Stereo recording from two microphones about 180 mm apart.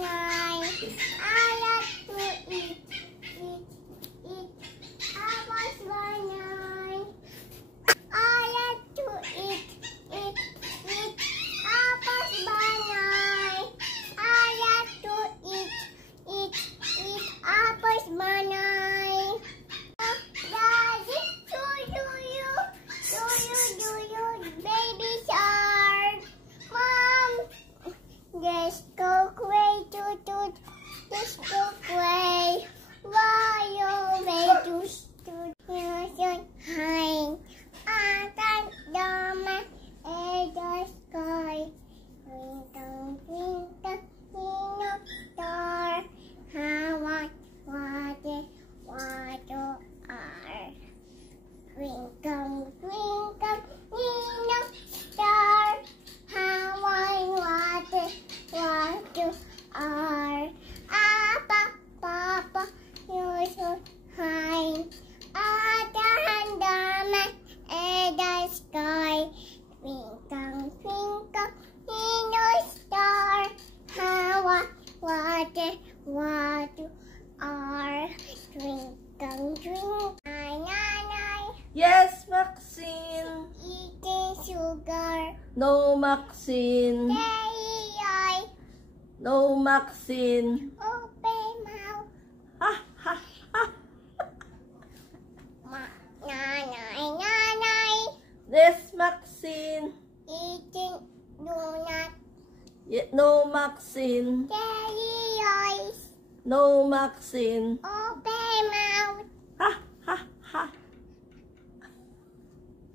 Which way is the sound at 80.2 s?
10° right (ahead or behind).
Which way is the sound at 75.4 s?
5° right (ahead or behind).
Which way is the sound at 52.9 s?
5° right (ahead or behind).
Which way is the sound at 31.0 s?
20° right (ahead or behind).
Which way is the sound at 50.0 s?
5° right (ahead or behind).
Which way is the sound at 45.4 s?
15° right (ahead or behind).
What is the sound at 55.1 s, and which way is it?
Child singing, 10° right (ahead or behind).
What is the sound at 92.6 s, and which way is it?
Baby cry, centre (ahead or behind).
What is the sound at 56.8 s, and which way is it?
Child singing, 15° right (ahead or behind).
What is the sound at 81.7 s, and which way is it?
Female singing, 5° left (ahead or behind).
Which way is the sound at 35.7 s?
5° right (ahead or behind).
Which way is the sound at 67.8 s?
5° right (ahead or behind).